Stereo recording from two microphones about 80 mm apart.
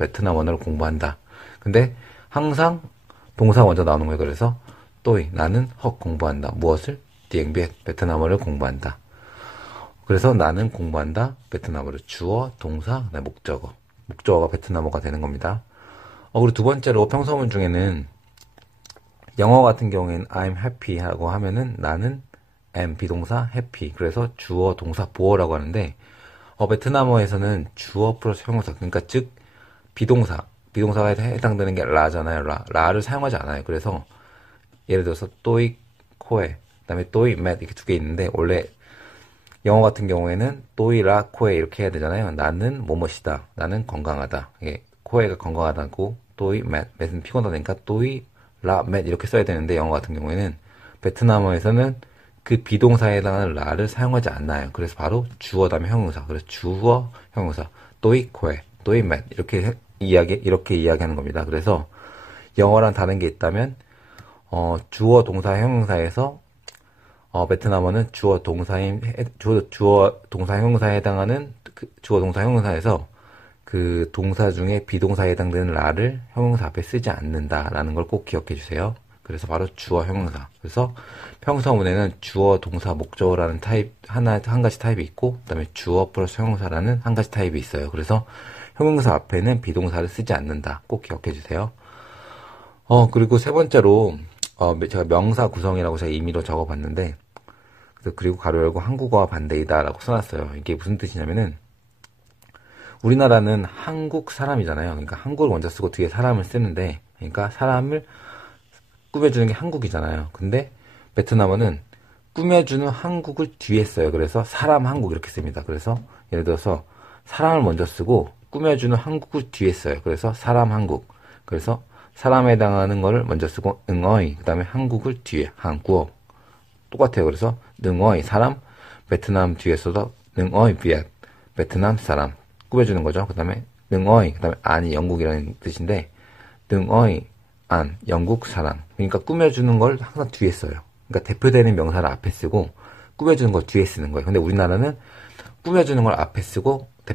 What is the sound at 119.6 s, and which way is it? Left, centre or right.
Speech, centre.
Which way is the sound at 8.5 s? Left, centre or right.
Right.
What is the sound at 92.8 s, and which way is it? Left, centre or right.
Speech, right.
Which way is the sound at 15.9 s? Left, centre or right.
Right.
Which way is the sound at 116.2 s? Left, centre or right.
Right.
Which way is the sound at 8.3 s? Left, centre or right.
Centre.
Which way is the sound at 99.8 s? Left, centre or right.
Centre.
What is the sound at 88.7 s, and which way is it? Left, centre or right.
Speech, right.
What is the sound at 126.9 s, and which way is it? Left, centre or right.
Speech, centre.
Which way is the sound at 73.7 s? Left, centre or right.
Right.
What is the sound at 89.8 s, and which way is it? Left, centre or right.
Speech, centre.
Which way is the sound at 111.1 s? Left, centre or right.
Right.